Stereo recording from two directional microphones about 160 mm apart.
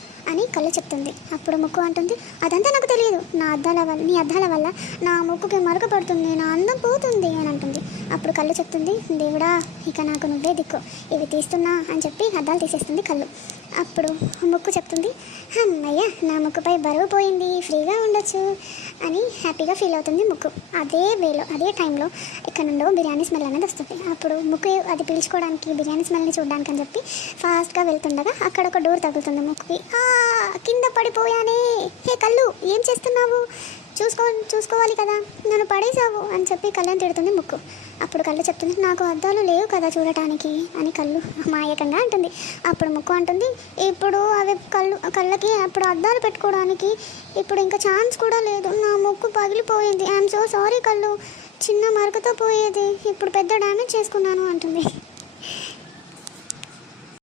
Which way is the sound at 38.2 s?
50° left (ahead or behind).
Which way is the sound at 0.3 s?
50° left (ahead or behind).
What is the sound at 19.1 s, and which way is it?
Speech, 45° left (ahead or behind).